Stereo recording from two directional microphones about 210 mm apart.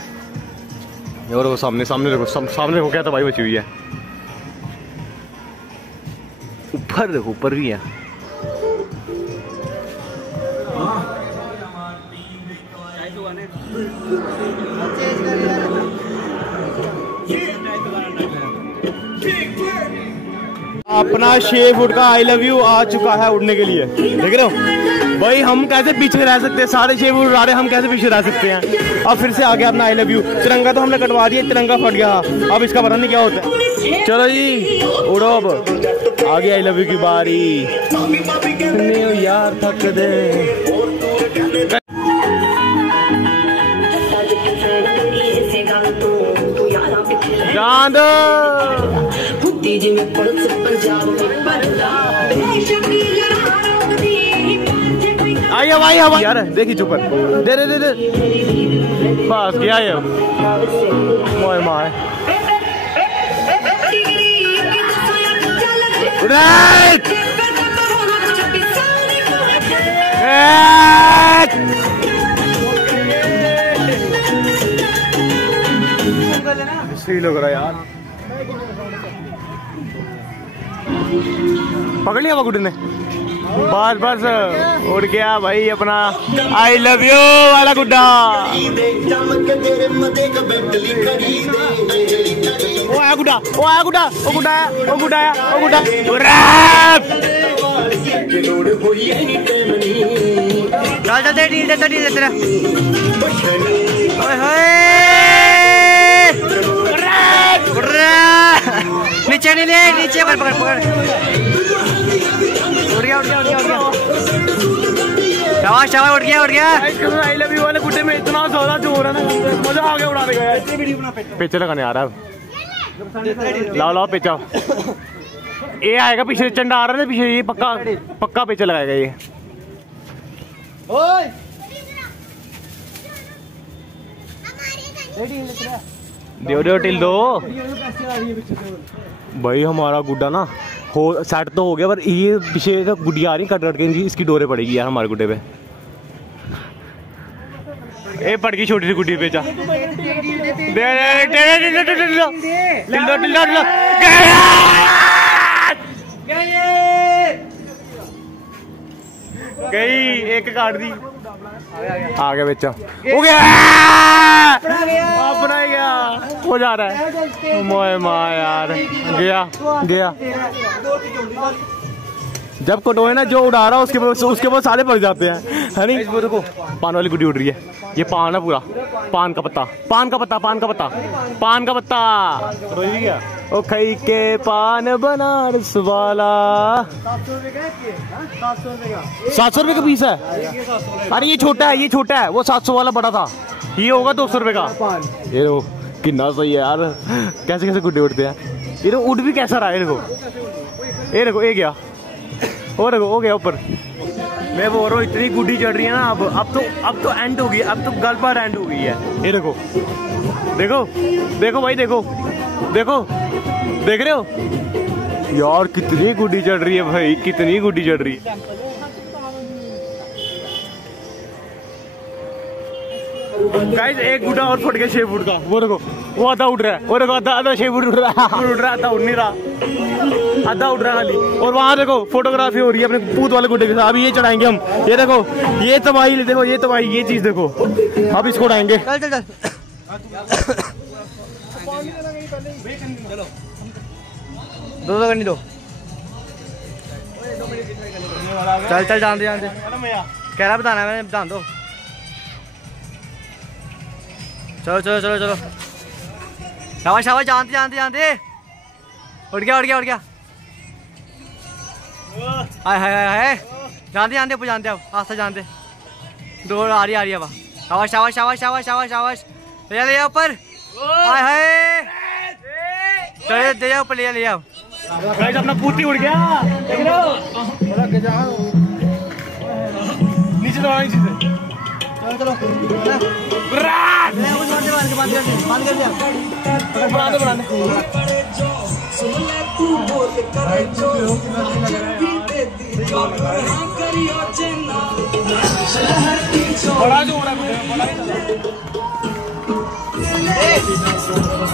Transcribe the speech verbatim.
और वो सामने सामने देखो, सामने देखो क्या तबाही मची हुई है। ऊपर देखो, ऊपर भी है। अपना छह फुट का आई लव यू आ चुका है उड़ने के लिए, देख रहे हो भाई। हम कैसे पीछे रह सकते हैं, साढ़े छह फुट उड़ा रहे, हम कैसे पीछे रह सकते हैं। अब फिर से आ गया अपना आई लव यू। तिरंगा तो हमने कटवा दिया, तिरंगा फट गया, अब इसका पता नहीं क्या होता है। चलो जी उड़ो, अब आ गया आई लव यू की बारी। यार थक दे। आई हवाई हवाई यार, देखी चुप दे दे दे दे बस क्या है। मोए माए सही लग रहा है यार। पकड़ लिया गुड्डू ने, बस बस उड़ गया भाई अपना आई लव यू वाला गुड्डा। ओ आया गुड्डा, ओ आया गुड्डा, ओ गुड्डा आया, ओ गुड्डा आया, ओ गुड्डा। चल चल डी दे डी दे तेरा। ओए होए नीचे नहीं ले, नीचे पकड़ पकड़ पकड़। उड़ गया उड़ गया उड़ गया उड़ गया। शाबाश शाबाश, उड़ गया उड़ गया। आई लव यू वाले गुड्डे में इतना ज्यादा जोर है ना, मजा आ गया उड़ाने का। पेचे लगाने आ रहा है, लाओ लाओ पेचा। ये आएगा पीछे, चंडा आ रहा है पीछे, ये पक्का पक्का पेचा लगाएगा ये। ओए दो दो टिल दो भाई। हमारा गुड्डा ना हो सेट तो हो गया, पर ये पीछे तो गुड्डी आ रही कट कट के, इसकी डोरे पड़ेगी यार हमारे गुड्डे पे। ये पड़ गई छोटी सी गुड्डी पे जा। गई एक काट दी आ गया बेचा हो गया अपना ही गया हो जा रहा है मोए माँ यार गया गया जब कटोए ना जो उड़ा रहा है उसके बाद उसके बाद सारे पक जाते हैं है नहीं। वो देखो पान वाली गुड्डी उड़ रही है ये पान है पूरा पान का पत्ता पान का पत्ता पान का पत्ता पान का पत्ता ओ खई के पान बनारस वाला सात सौ रुपए का पीस है। अरे ये छोटा है ये छोटा है वो सात सौ वाला बड़ा था ये होगा दो सौ रुपए का। ये देखो कितना सही है यार कैसे कैसे गुड्डे उड़ते हैं। ये देखो उड़ भी कैसा रहा है देखो ये देखो ये गया और देखो हो गया ऊपर। मैं बोल रहा हूँ इतनी गुड्डी चढ़ रही है ना अब अब तो अब तो एंड हो गई अब तो गल पर एंड हो गई है। ये देखो देखो देखो भाई देखो देखो देख रहे हो यार कितनी गुड्डी चढ़ रही है भाई कितनी गुड्डी चढ़ रही है। गाइस एक गुड्डा और फट गया छह फुट का वो देखो वो आधा उड़ रहा है वो देखो आधा आधा छह फुट उड़ रहा है उड़ रहा है आधा उड़ नहीं रहा आधा उड़ रहा है खाली। और वहाँ देखो फोटोग्राफी हो रही है अपने पूत वाले गुड्डे के साथ। अभी ये चढ़ाएंगे हम ये देखो ये तबाही देखो ये तबाही ये चीज देखो अब इसको उड़ाएंगे। दो दो करनी दो चल चल जान दे जान दे कह रहा बताना मैंने बता दो चलो चलो चलो चलो शाबाश शाबाश जानते जानते जानते उड़ गया उड़ गया उड़ गया हाय हाय हाय जानते जानते ऊपर जानते अब आस्था जानते दो आ रही आ रही है शाबाश शाबाश शाबाश शाबाश शाबाश शाबाश ले ले ऊपर हाय हाय चले दे जाओ ऊपर ले ले आओ गाइस अपना पूती उड़ गया देख लो नीचे तो नीचे से चलो चलो बंद कर दे बंद कर दे बना दे बना दे बड़ा जो बड़ा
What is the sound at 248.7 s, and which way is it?
Speech, centre (ahead or behind).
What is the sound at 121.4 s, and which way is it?
Speech, 5° left (ahead or behind).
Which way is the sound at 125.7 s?
5° left (ahead or behind).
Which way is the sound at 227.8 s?
20° left (ahead or behind).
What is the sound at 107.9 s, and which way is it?
Sheep, centre (ahead or behind).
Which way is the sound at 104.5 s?
Centre (ahead or behind).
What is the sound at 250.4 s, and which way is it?
Speech, 5° left (ahead or behind).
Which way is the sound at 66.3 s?
20° left (ahead or behind).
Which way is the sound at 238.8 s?
Centre (ahead or behind).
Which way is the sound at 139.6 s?
25° left (ahead or behind).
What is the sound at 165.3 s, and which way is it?
A man's voice, 15° left (ahead or behind).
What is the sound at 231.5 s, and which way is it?
Speech, centre (ahead or behind).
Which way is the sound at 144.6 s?
5° left (ahead or behind).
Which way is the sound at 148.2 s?
5° left (ahead or behind).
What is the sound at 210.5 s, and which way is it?
A man's voice, 10° left (ahead or behind).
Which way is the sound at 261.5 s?
45° left (ahead or behind).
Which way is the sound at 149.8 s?
55° right (ahead or behind).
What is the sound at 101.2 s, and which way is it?
Speech, 5° left (ahead or behind).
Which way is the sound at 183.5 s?
15° left (ahead or behind).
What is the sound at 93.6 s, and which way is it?
Speech, 20° left (ahead or behind).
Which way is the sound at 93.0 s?
35° left (ahead or behind).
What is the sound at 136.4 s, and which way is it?
Speech, centre (ahead or behind).